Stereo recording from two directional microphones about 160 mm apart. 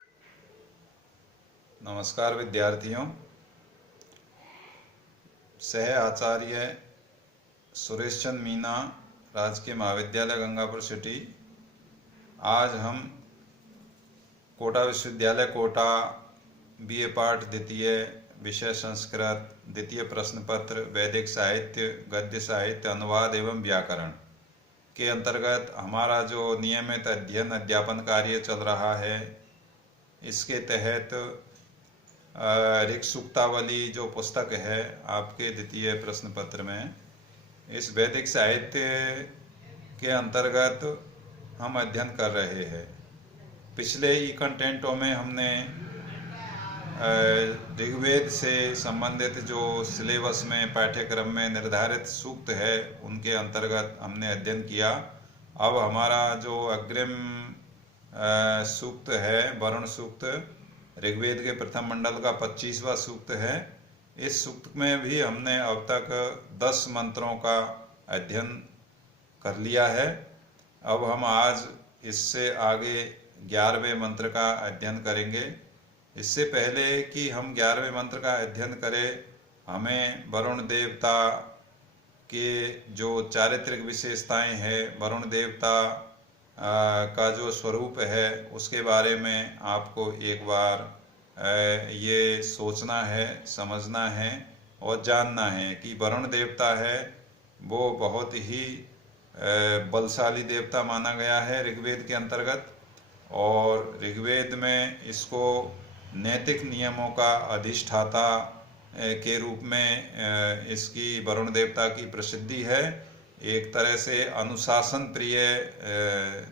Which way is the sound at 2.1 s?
25° right (ahead or behind).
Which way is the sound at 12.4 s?
25° right (ahead or behind).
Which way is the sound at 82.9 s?
10° right (ahead or behind).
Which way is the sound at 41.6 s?
20° right (ahead or behind).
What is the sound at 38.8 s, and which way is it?
Speech, 25° right (ahead or behind).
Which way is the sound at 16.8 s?
30° right (ahead or behind).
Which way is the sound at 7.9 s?
15° right (ahead or behind).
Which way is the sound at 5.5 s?
15° right (ahead or behind).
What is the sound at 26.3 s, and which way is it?
Speech, 30° right (ahead or behind).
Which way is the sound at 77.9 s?
15° right (ahead or behind).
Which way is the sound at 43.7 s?
25° right (ahead or behind).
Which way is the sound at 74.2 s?
25° right (ahead or behind).